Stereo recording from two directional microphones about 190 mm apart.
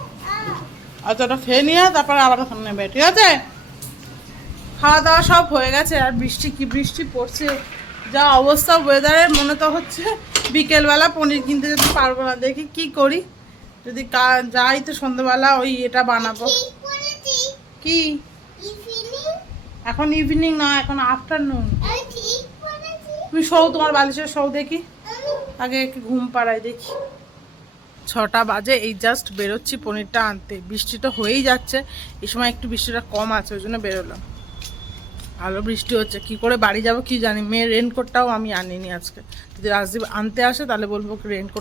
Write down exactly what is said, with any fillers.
আচ্ছা ওটা খেয়ে নিয়ে তারপরে আবার নেবে, ঠিক আছে? খাওয়া দাওয়া সব হয়ে গেছে। আর বৃষ্টি কি বৃষ্টি পড়ছে, যা অবস্থা ওয়েদারের, মনে তো হচ্ছে বিকেলবেলা পনির কিনতে যেতে পারবো না। দেখি কি করি, যদি যাই তো সন্ধ্যাবেলা ওই এটা বানাবো। কি এখন ইভিনিং না, এখন আফটারনুন। তুমি শো, তোমার বালিশের শো দেখি, আগে একটু ঘুম পাড়াই দেখি। ছটা বাজে, এই জাস্ট বেরোচ্ছি পনিরটা আনতে। বৃষ্টি তো হয়েই যাচ্ছে, এই সময় একটু বৃষ্টিটা কম আছে, ওই জন্য বেরোলাম। ভালো বৃষ্টি হচ্ছে, কি করে বাড়ি যাব কি জানি। মেয়ের রেনকোটটাও আমি আনিনি আজকে, যদি রাজদীপ আনতে আসে তাহলে বলবো রেনকোট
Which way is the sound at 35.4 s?
10° left (ahead or behind).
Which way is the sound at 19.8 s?
10° left (ahead or behind).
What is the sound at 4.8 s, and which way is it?
Speech, 10° left (ahead or behind).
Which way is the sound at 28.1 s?
10° left (ahead or behind).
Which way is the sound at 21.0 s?
10° left (ahead or behind).